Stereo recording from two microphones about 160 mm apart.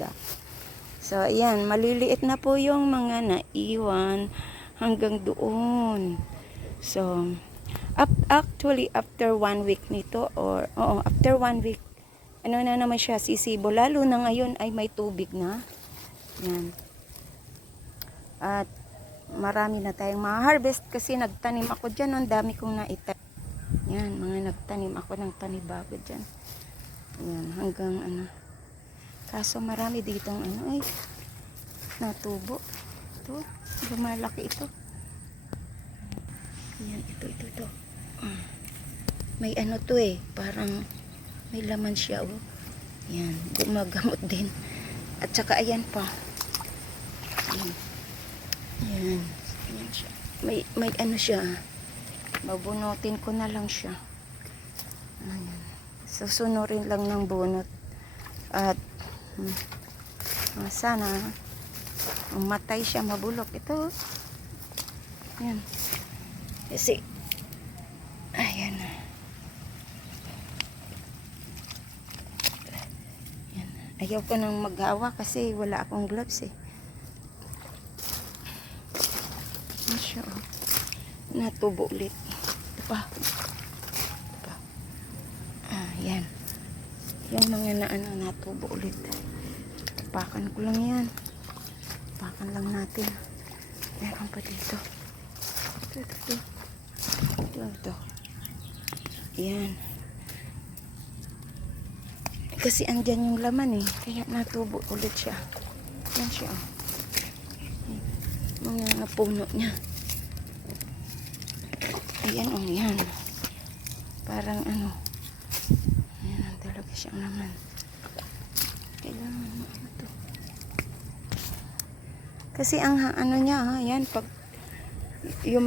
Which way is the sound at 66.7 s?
10° left (ahead or behind).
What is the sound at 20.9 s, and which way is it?
Speech, 5° right (ahead or behind).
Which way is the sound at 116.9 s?
Centre (ahead or behind).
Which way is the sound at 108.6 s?
5° right (ahead or behind).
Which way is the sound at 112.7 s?
Centre (ahead or behind).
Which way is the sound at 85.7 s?
Centre (ahead or behind).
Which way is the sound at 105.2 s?
10° right (ahead or behind).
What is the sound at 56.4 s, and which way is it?
A woman's voice, 20° right (ahead or behind).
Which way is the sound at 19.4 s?
20° right (ahead or behind).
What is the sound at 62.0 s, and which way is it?
Speech, 5° right (ahead or behind).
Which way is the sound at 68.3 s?
Centre (ahead or behind).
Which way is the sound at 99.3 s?
10° right (ahead or behind).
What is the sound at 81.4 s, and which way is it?
Speech, centre (ahead or behind).